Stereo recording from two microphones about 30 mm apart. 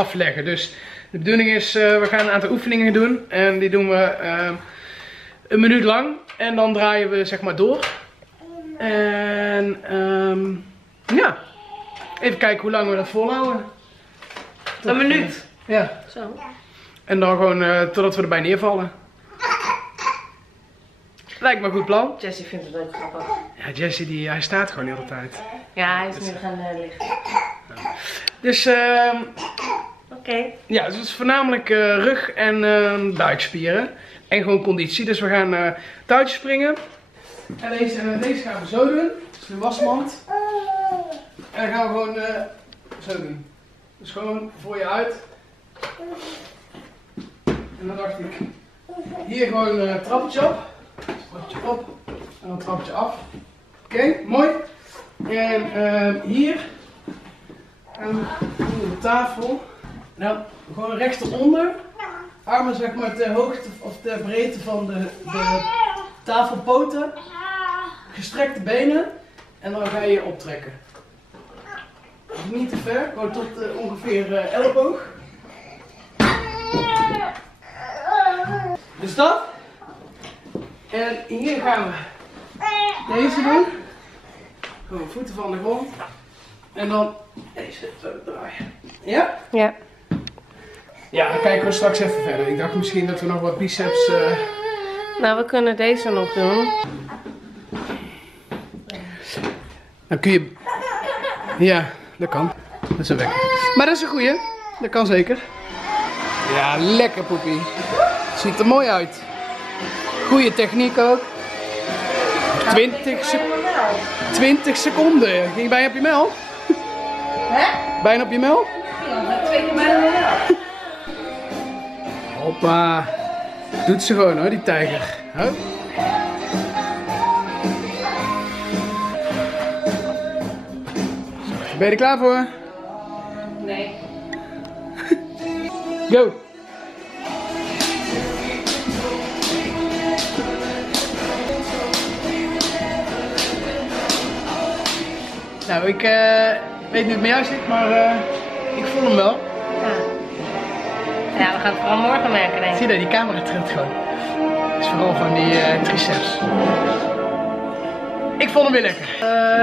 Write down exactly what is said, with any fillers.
afleggen. Dus de bedoeling is, uh, we gaan een aantal oefeningen doen. En die doen we uh, een minuut lang. En dan draaien we zeg maar door. En um, ja, even kijken hoe lang we dat volhouden. Tot, een minuut? Uh, ja. Zo. En dan gewoon uh, totdat we erbij neervallen. Lijkt me een goed plan. Jessie vindt het ook grappig. Ja, Jessie die, hij staat gewoon de hele tijd. Ja, hij is dus nu gaan uh, liggen. Ja. Dus, uh, oké. Okay. Ja, dus het is voornamelijk uh, rug- en uh, buikspieren. En gewoon conditie. Dus we gaan uh, touwtjes springen. En deze, uh, deze gaan we zo doen. Dat is de wasmand. En dan gaan we gewoon uh, zo doen. Dus gewoon voor je uit. En dan dacht ik, hier gewoon een uh, trappetje op. Trappetje op en dan trappetje af. Oké, okay, mooi. En uh, hier en onder de tafel. Nou, gewoon recht eronder. Armen zeg maar ter hoogte of ter breedte van de, de tafelpoten. Gestrekte benen. En dan ga je optrekken. Niet te ver, gewoon tot uh, ongeveer uh, elleboog. Dus dat. En hier gaan we deze doen. Gewoon voeten van de grond. En dan deze zo draaien. Ja? Ja. Ja, dan kijken we straks even verder. Ik dacht misschien dat we nog wat biceps... Uh... Nou, we kunnen deze nog doen. Dan kun je... Ja, dat kan. Dat is een wekker. Maar dat is een goeie. Dat kan zeker. Ja, lekker poepie. Ziet er mooi uit. Goeie techniek ook. twintig seconden. Ging je bijna op je mel? Hè? Bijna op je mel? Ja, twee keer bijna op je mel. Hoppa. Doet ze gewoon hoor, die tijger. Huh? Ben je er klaar voor? Nee. Go! Nou, ik uh, weet niet hoe het met jou zit, maar uh, ik voel hem wel. Ja. Ja, we gaan het vooral morgen merken, denk ik. Zie je dat, die camera trilt gewoon. Dat is vooral van die uh, triceps. Ik vond hem weer lekker. Uh,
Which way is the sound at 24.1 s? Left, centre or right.
Right.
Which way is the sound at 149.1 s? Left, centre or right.
Centre.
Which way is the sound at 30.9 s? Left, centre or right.
Right.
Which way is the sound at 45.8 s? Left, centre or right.
Centre.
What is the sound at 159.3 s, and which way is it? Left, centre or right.
Music, centre.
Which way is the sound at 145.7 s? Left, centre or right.
Centre.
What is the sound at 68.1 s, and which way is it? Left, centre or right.
A woman's voice, centre.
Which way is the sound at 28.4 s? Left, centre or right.
Centre.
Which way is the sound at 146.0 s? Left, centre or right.
Left.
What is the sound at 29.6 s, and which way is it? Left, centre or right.
Cough, centre.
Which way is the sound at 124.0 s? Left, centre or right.
Centre.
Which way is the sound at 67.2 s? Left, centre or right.
Left.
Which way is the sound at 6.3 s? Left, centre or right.
Right.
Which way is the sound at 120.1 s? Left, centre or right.
Left.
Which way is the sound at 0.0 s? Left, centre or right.
Centre.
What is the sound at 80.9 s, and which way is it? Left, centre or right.
Speech, centre.